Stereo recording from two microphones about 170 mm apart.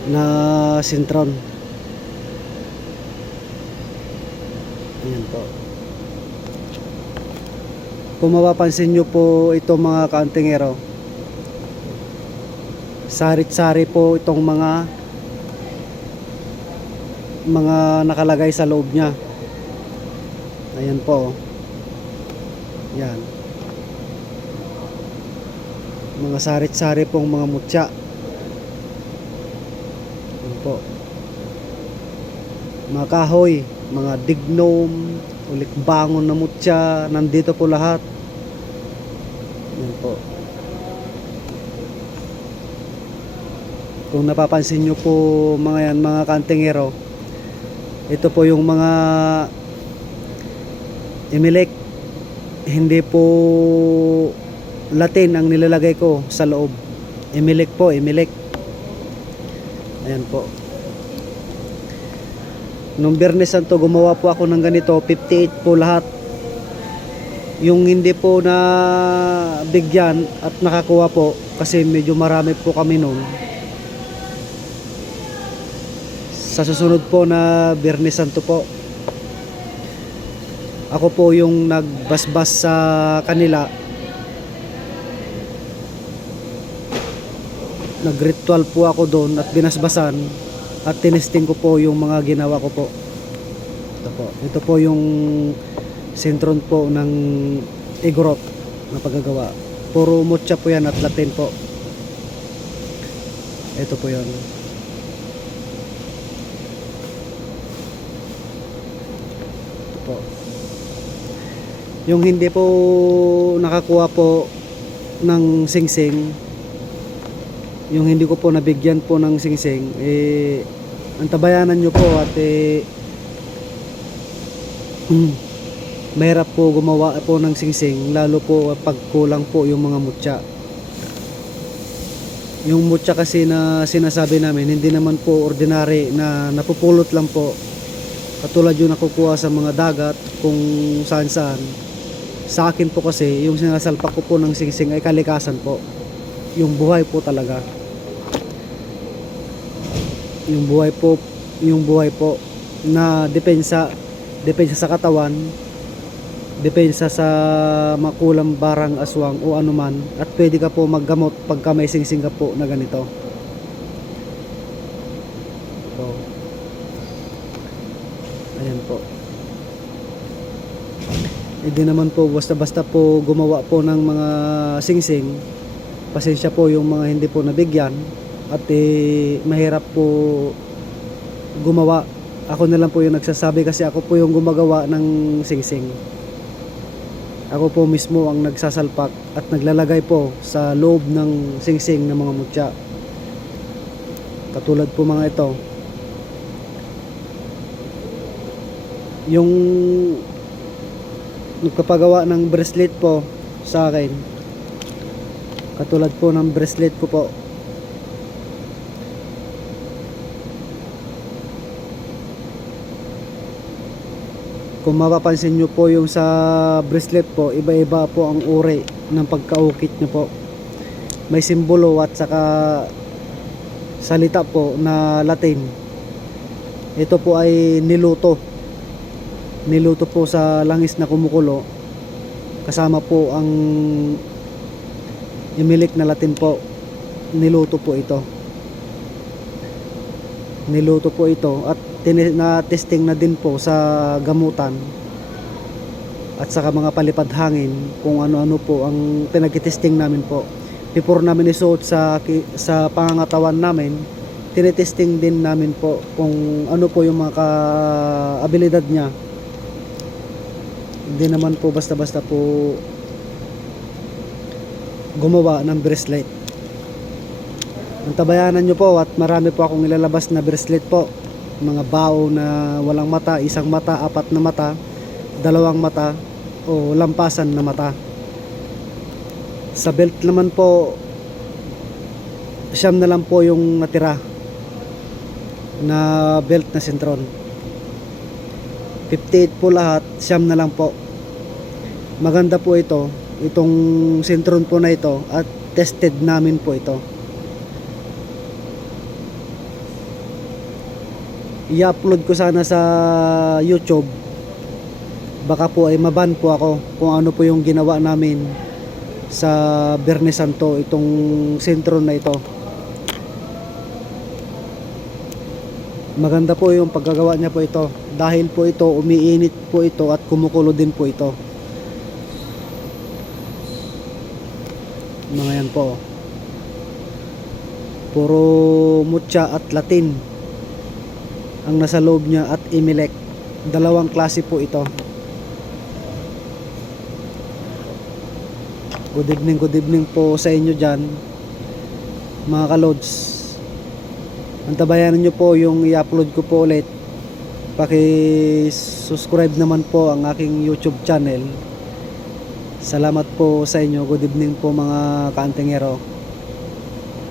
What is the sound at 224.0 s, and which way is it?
Speech, 15° right (ahead or behind).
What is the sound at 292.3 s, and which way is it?
Speech, 5° right (ahead or behind).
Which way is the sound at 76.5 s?
15° right (ahead or behind).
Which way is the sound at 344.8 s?
10° right (ahead or behind).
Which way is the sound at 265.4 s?
10° right (ahead or behind).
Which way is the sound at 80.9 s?
10° right (ahead or behind).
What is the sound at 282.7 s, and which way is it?
Speech, 15° right (ahead or behind).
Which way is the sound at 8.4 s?
10° right (ahead or behind).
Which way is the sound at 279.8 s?
10° right (ahead or behind).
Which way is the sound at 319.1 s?
45° left (ahead or behind).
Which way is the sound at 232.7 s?
15° right (ahead or behind).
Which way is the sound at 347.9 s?
45° left (ahead or behind).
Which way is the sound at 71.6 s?
15° right (ahead or behind).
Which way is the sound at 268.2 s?
10° right (ahead or behind).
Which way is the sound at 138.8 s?
10° right (ahead or behind).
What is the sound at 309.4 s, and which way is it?
Speech, 15° right (ahead or behind).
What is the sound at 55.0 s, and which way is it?
A man's voice, 15° right (ahead or behind).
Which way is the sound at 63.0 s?
15° right (ahead or behind).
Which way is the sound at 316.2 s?
15° right (ahead or behind).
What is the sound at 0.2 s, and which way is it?
Mantra, 5° right (ahead or behind).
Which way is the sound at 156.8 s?
10° right (ahead or behind).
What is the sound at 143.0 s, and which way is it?
Speech, 10° right (ahead or behind).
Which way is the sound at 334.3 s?
45° left (ahead or behind).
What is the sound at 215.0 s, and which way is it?
Speech, 15° right (ahead or behind).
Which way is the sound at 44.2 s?
15° right (ahead or behind).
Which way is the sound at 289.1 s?
15° right (ahead or behind).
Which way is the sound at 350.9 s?
10° right (ahead or behind).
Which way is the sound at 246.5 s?
15° right (ahead or behind).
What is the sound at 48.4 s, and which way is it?
A man's voice, 15° right (ahead or behind).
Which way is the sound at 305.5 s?
15° right (ahead or behind).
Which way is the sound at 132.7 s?
10° right (ahead or behind).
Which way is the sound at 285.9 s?
15° right (ahead or behind).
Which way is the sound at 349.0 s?
15° right (ahead or behind).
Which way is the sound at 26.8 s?
20° right (ahead or behind).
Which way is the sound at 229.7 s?
15° right (ahead or behind).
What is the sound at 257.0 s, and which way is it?
Speech, 15° right (ahead or behind).